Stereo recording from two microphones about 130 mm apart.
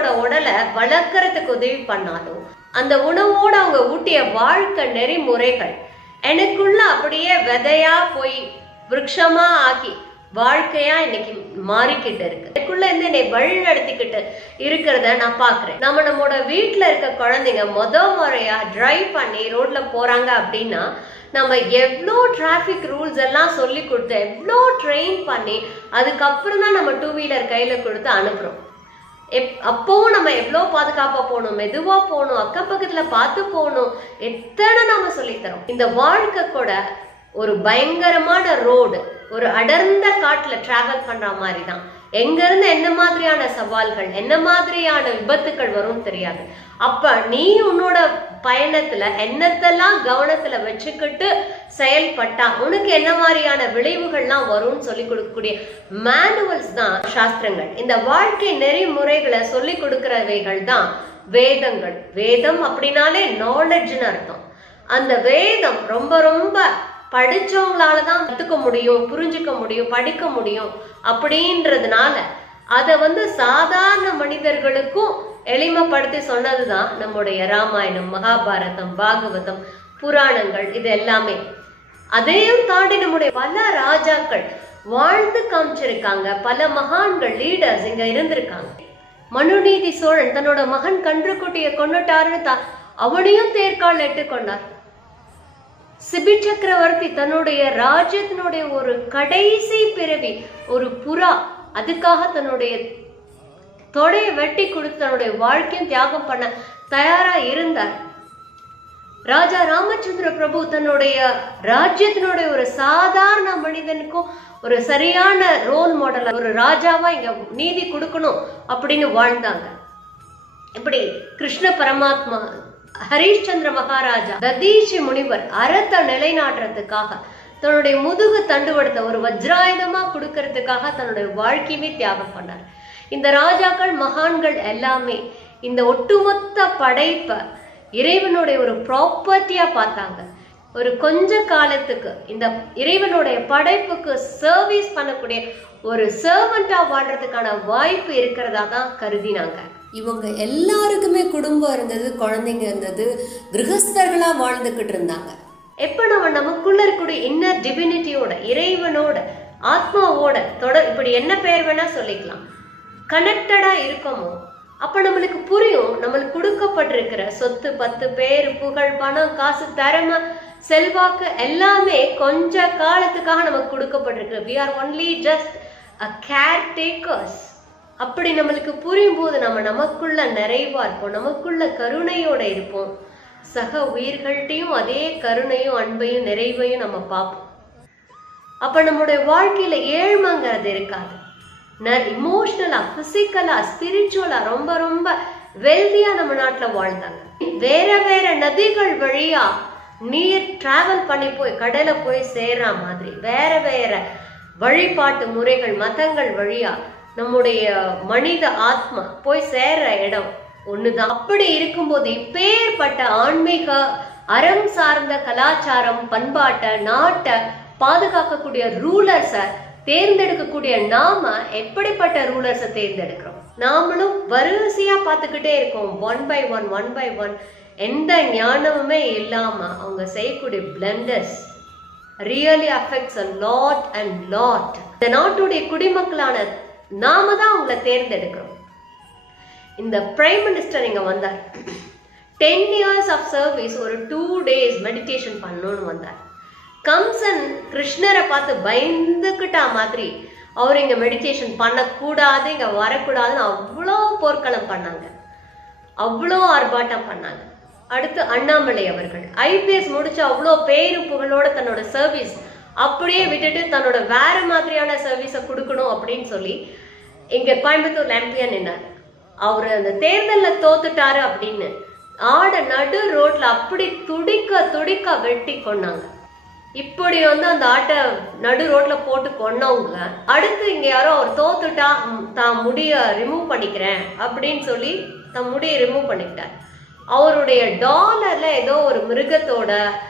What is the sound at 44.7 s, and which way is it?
A woman's voice, 10° left (ahead or behind).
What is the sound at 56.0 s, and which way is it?
A woman's voice, 5° left (ahead or behind).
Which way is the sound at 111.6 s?
10° left (ahead or behind).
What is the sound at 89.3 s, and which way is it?
A woman's voice, 10° left (ahead or behind).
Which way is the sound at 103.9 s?
10° left (ahead or behind).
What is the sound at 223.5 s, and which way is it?
A woman's voice, 5° left (ahead or behind).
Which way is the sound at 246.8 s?
10° left (ahead or behind).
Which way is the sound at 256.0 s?
10° left (ahead or behind).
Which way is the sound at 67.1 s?
10° left (ahead or behind).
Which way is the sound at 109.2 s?
5° left (ahead or behind).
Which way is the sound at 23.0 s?
10° left (ahead or behind).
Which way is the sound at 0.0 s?
10° left (ahead or behind).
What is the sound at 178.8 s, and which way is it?
A woman's voice, 10° left (ahead or behind).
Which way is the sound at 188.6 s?
10° left (ahead or behind).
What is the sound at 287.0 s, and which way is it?
A woman's voice, 10° left (ahead or behind).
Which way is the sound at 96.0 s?
5° left (ahead or behind).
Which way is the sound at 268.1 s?
10° left (ahead or behind).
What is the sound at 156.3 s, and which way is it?
A woman's voice, 10° left (ahead or behind).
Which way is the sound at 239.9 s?
10° left (ahead or behind).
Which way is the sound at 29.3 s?
10° left (ahead or behind).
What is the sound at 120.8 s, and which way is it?
A woman's voice, 10° left (ahead or behind).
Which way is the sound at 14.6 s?
5° left (ahead or behind).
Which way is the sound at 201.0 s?
10° left (ahead or behind).